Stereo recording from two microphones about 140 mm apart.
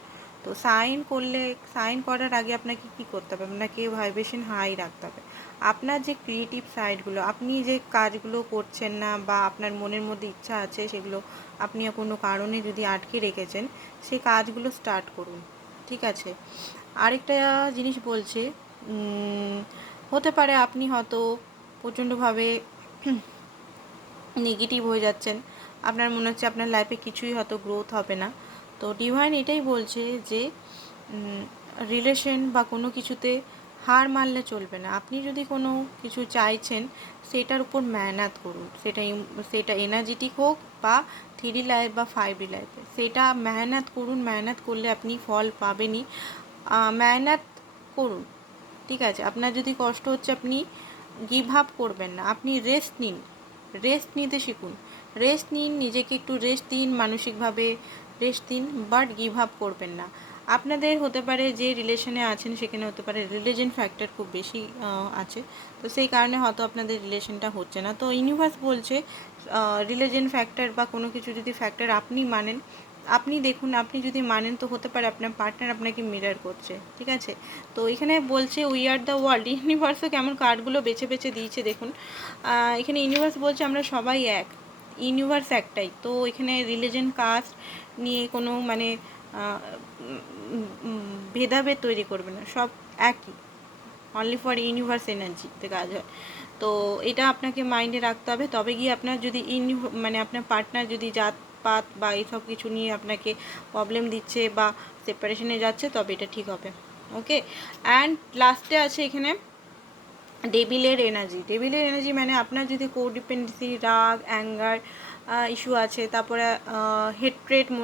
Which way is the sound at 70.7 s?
20° right (ahead or behind).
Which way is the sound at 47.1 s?
25° right (ahead or behind).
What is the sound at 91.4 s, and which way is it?
A woman's voice, 15° right (ahead or behind).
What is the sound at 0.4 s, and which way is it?
Speech, 20° right (ahead or behind).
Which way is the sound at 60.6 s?
15° right (ahead or behind).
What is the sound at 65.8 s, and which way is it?
Speech, 20° right (ahead or behind).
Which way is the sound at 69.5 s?
20° right (ahead or behind).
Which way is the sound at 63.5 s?
35° right (ahead or behind).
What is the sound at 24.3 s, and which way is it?
A woman's voice, 25° right (ahead or behind).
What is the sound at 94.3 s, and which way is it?
A woman's voice, 10° right (ahead or behind).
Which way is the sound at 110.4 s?
5° right (ahead or behind).